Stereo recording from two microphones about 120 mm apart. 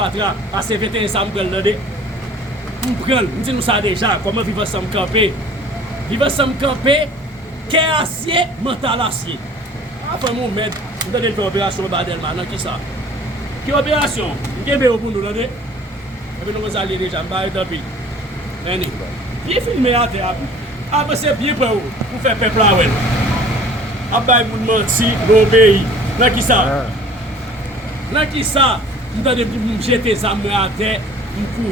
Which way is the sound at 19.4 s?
55° right (ahead or behind).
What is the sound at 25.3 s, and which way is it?
Speech, 90° right.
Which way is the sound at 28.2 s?
50° right (ahead or behind).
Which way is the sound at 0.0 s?
35° right (ahead or behind).